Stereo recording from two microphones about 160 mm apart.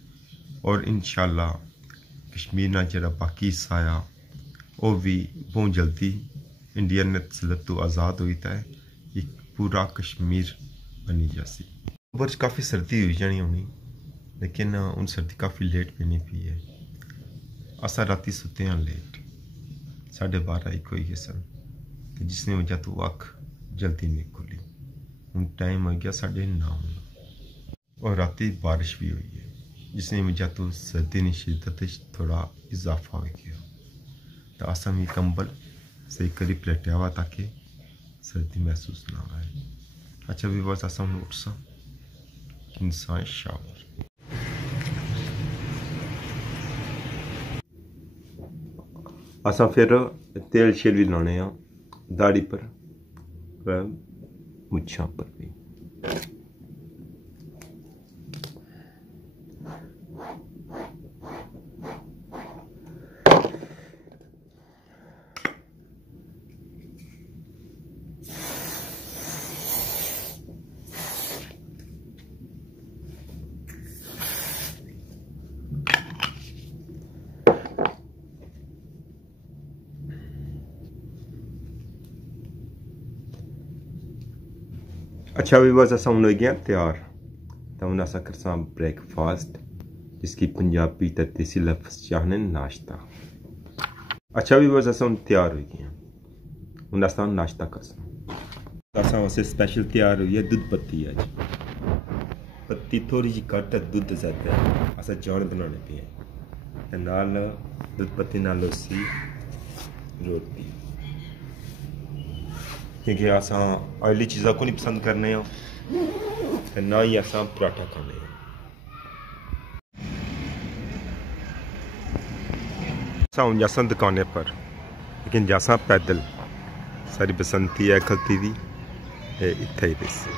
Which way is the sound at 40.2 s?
Centre (ahead or behind).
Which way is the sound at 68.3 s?
Centre (ahead or behind).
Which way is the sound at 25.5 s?
5° left (ahead or behind).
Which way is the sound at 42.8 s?
Centre (ahead or behind).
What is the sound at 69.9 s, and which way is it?
Spray, centre (ahead or behind).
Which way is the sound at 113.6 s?
65° left (ahead or behind).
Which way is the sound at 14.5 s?
Centre (ahead or behind).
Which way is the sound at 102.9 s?
50° left (ahead or behind).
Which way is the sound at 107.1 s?
55° left (ahead or behind).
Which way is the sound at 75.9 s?
Centre (ahead or behind).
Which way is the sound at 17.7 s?
5° left (ahead or behind).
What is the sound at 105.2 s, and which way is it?
Speech, 60° left (ahead or behind).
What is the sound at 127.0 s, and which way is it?
Speech, 5° left (ahead or behind).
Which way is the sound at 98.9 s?
60° left (ahead or behind).